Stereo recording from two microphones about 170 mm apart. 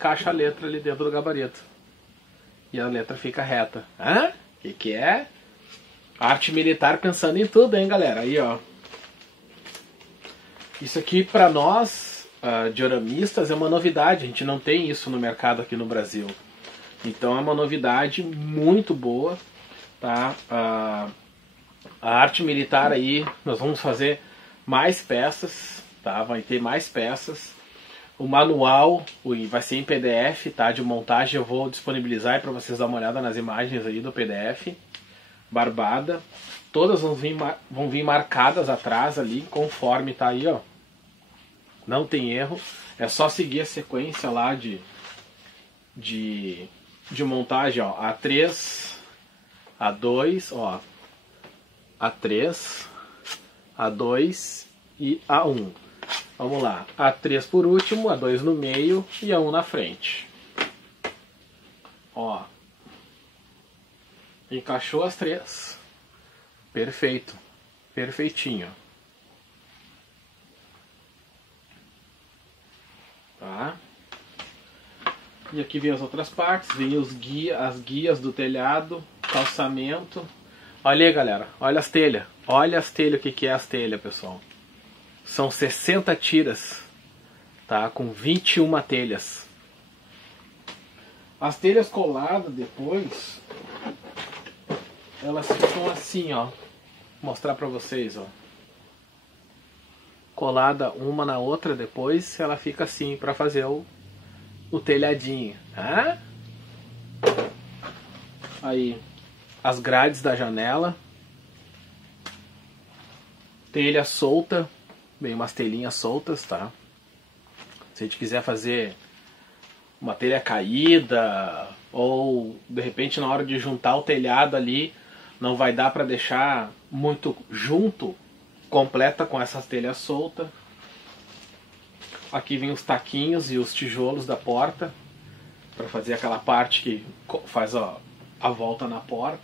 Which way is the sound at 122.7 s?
5° left (ahead or behind).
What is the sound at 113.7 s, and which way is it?
Speech, centre (ahead or behind).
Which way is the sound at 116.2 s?
15° left (ahead or behind).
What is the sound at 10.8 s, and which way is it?
Speech, 10° left (ahead or behind).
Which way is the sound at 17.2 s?
5° left (ahead or behind).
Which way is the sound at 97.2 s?
10° left (ahead or behind).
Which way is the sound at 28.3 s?
10° left (ahead or behind).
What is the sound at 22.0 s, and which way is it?
Speech, 10° left (ahead or behind).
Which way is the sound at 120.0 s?
10° left (ahead or behind).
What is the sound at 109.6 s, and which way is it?
Speech, 15° left (ahead or behind).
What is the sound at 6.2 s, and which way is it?
Speech, 10° left (ahead or behind).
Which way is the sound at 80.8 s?
10° left (ahead or behind).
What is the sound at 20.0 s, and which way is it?
Speech, 5° left (ahead or behind).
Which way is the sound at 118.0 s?
15° left (ahead or behind).